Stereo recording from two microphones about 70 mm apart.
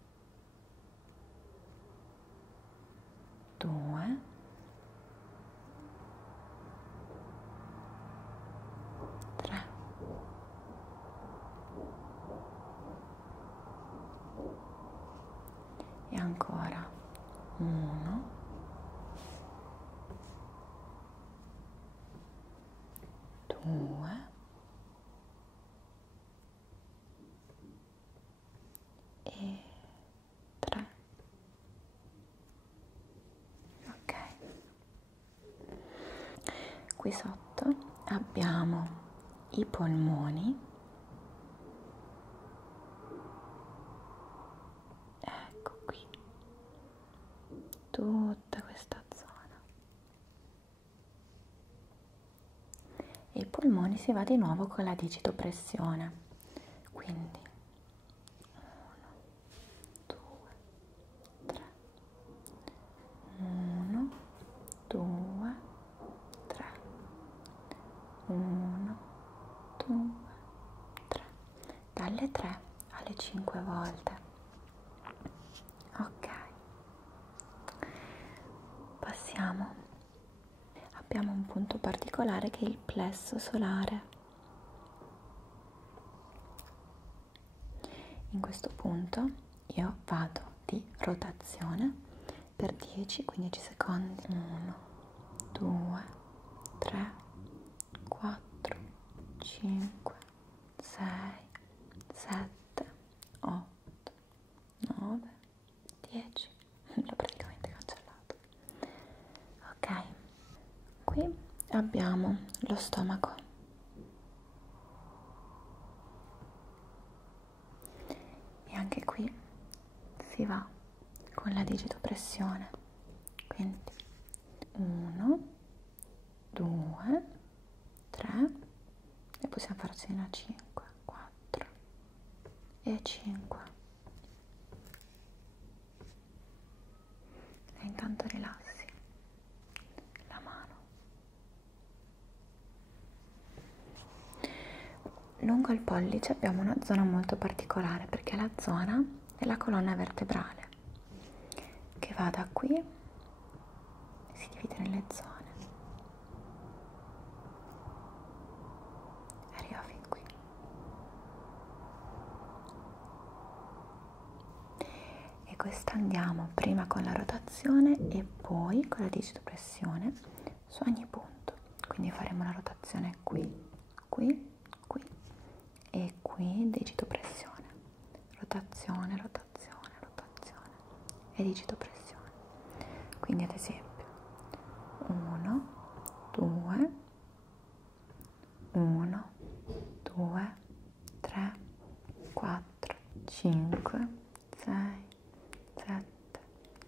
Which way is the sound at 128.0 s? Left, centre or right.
Centre.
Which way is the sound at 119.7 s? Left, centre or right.
Left.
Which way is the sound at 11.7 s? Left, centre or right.
Centre.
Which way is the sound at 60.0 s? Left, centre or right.
Centre.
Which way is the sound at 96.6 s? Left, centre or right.
Centre.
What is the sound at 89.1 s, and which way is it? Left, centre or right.
Speech, centre.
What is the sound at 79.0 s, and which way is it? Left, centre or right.
Whispering, centre.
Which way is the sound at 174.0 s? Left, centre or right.
Centre.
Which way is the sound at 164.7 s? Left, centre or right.
Centre.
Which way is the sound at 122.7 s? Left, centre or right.
Right.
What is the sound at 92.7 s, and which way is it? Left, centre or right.
Speech, centre.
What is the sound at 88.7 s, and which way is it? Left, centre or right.
Speech, centre.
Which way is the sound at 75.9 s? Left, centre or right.
Centre.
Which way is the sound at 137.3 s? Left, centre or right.
Left.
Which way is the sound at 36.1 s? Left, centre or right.
Left.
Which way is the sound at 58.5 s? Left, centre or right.
Centre.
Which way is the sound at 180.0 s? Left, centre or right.
Centre.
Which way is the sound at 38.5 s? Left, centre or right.
Centre.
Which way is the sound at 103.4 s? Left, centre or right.
Centre.